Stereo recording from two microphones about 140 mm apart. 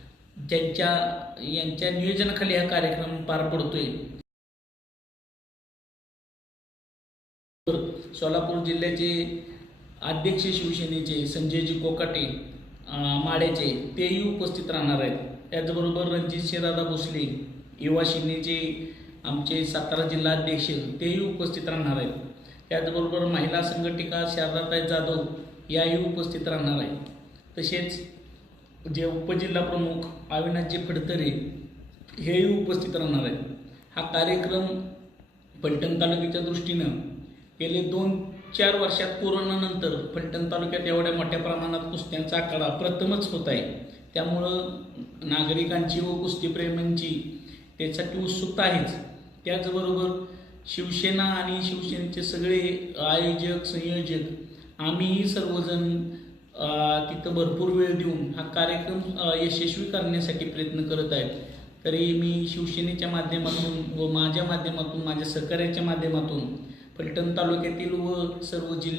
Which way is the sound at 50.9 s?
5° right (ahead or behind).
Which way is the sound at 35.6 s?
5° right (ahead or behind).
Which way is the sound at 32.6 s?
5° right (ahead or behind).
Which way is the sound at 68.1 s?
10° right (ahead or behind).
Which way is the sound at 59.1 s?
5° right (ahead or behind).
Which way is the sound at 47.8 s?
10° right (ahead or behind).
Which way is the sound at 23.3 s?
5° right (ahead or behind).